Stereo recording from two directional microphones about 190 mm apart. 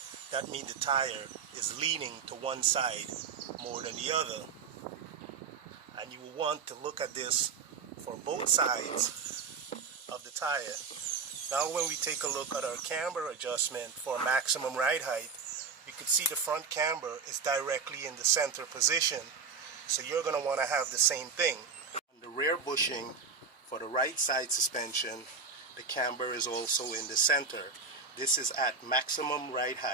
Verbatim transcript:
that means the tire is leaning to one side more than the other. And you will want to look at this for both sides of the tire. Now when we take a look at our camber adjustment for maximum ride height, you can see the front camber is directly in the center position. So you're going to want to have the same thing. On the rear bushing for the right side suspension, the camber is also in the center. This is at maximum ride height.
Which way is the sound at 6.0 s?
25° right (ahead or behind).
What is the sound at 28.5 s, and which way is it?
Speech, 45° left (ahead or behind).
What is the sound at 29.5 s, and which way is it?
Speech, 50° left (ahead or behind).